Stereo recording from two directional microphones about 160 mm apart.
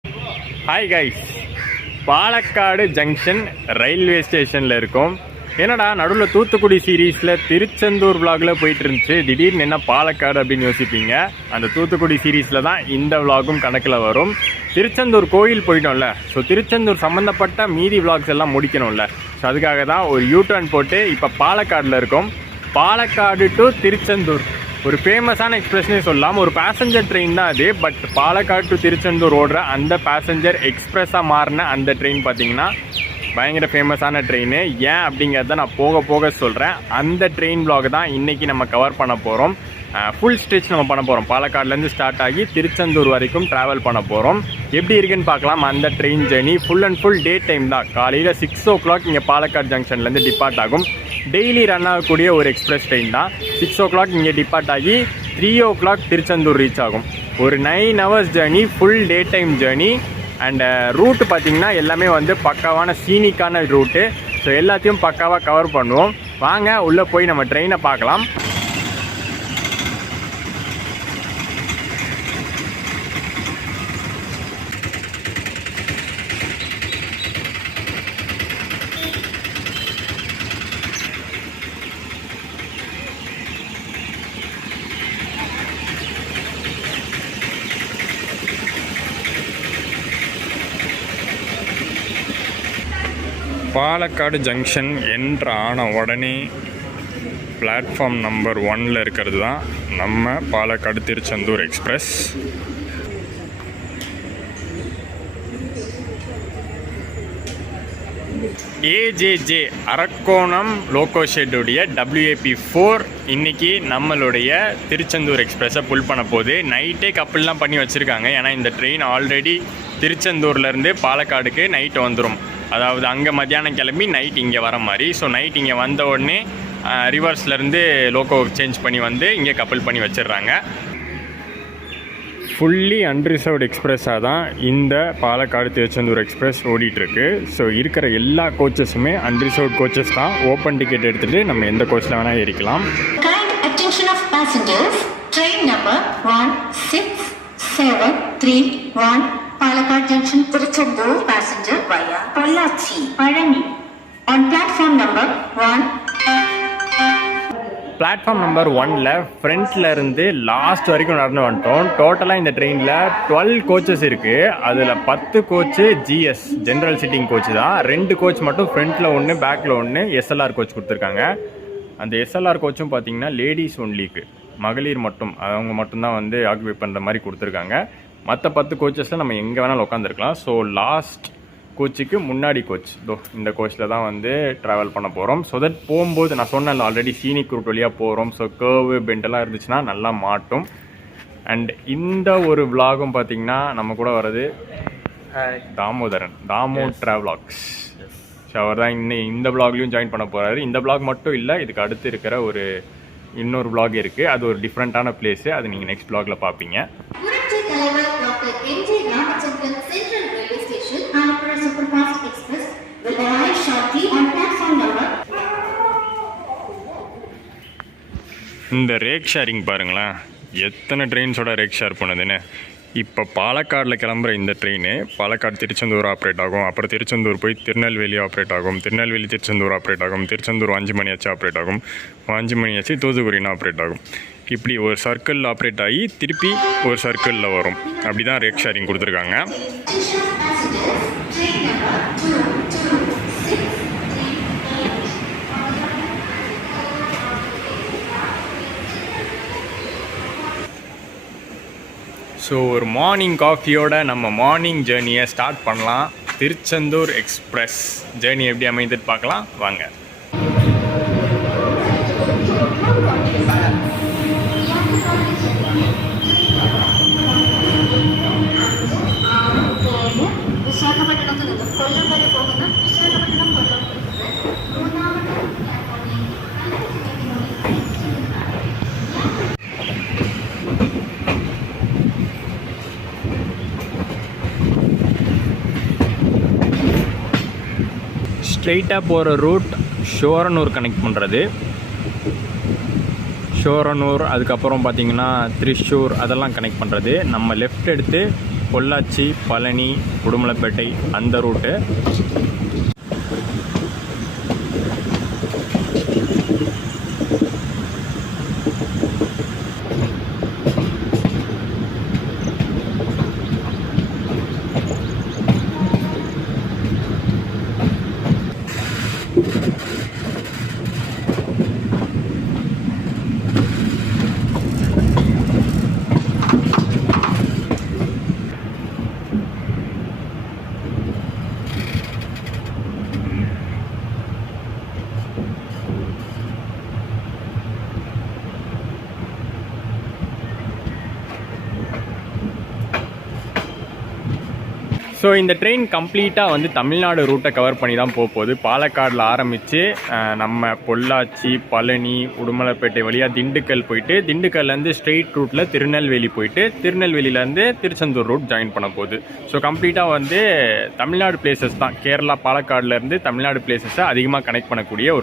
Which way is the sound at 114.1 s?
5° left (ahead or behind).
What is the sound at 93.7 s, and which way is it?
Speech, 5° left (ahead or behind).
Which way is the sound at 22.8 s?
10° left (ahead or behind).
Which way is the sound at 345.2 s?
10° left (ahead or behind).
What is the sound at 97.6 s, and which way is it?
Speech, centre (ahead or behind).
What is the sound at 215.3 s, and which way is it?
Music, 45° right (ahead or behind).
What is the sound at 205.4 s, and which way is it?
Speech, 10° left (ahead or behind).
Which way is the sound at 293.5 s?
10° right (ahead or behind).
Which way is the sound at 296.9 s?
15° right (ahead or behind).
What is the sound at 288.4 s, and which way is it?
Speech, 5° right (ahead or behind).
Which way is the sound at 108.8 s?
5° left (ahead or behind).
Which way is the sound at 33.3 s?
10° left (ahead or behind).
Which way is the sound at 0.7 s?
10° left (ahead or behind).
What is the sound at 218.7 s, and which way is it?
Speech, centre (ahead or behind).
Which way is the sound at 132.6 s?
15° left (ahead or behind).